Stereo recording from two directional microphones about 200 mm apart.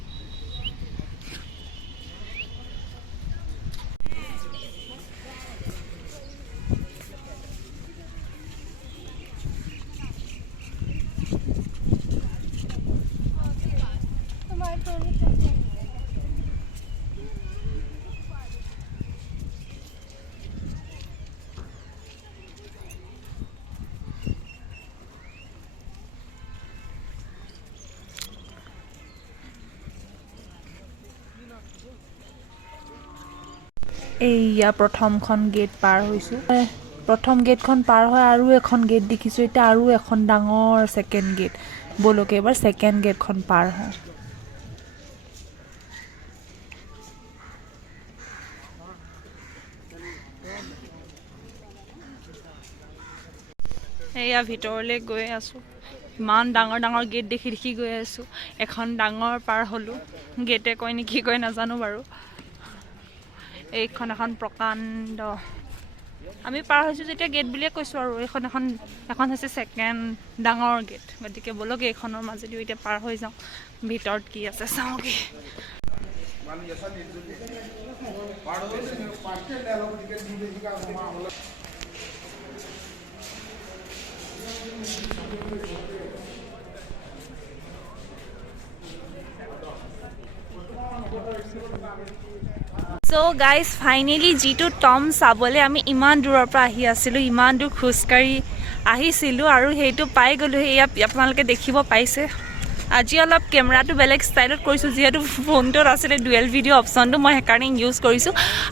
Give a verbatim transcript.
এইয়া প্ৰথমখন গেট পাৰ হৈছোঁ। প্ৰথম গেটখন পাৰ হৈ আৰু এখন গেট দেখিছোঁ। এতিয়া আৰু এখন ডাঙৰ ছেকেণ্ড গেট। ব'লক এবাৰ ছেকেণ্ড গেটখন পাৰ হওঁ। এয়া ভিতৰলৈ গৈ আছোঁ। ইমান ডাঙৰ ডাঙৰ গেট দেখি দেখি গৈ আছোঁ। এখন ডাঙৰ পাৰ হ'লোঁ। গেটে কয় নেকি কয় নাজানো বাৰু। এইখন এখন প্ৰকাণ্ড, আমি পাৰ হৈছোঁ যেতিয়া গেট বুলিয়ে কৈছোঁ আৰু। এইখন এখন এখন হৈছে ছেকেণ্ড ডাঙৰ গেট। গতিকে ব'লক এইখনৰ মাজেদিও এতিয়া পাৰ হৈ যাওঁ। ভিতৰত কি আছে চাওঁগৈ। চ' গাইজ ফাইনেলি যিটো টম চাবলৈ আমি ইমান দূৰৰ পৰা আহি আছিলোঁ, ইমান দূৰ খোজকাঢ়ি আহিছিলোঁ আৰু সেইটো পাই গ'লোঁ। সেয়া আপোনালোকে দেখিব পাইছে। আজি অলপ কেমেৰাটো বেলেগ ষ্টাইলত কৰিছোঁ, যিহেতু ফোনটোত আছিলে ডুৱেল ভিডিঅ' অপশ্যনটো, মই সেইকাৰণে ইউজ কৰিছোঁ।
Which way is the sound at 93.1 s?
5° left (ahead or behind).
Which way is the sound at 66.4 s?
Centre (ahead or behind).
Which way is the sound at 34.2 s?
40° right (ahead or behind).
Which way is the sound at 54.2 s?
Centre (ahead or behind).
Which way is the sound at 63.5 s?
5° left (ahead or behind).